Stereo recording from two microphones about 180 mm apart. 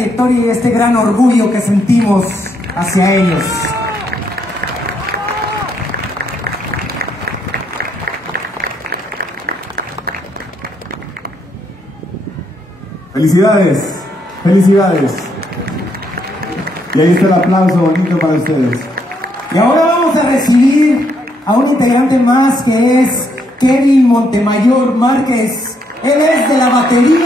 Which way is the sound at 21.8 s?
25° left (ahead or behind).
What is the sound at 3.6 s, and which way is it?
Run, 65° right (ahead or behind).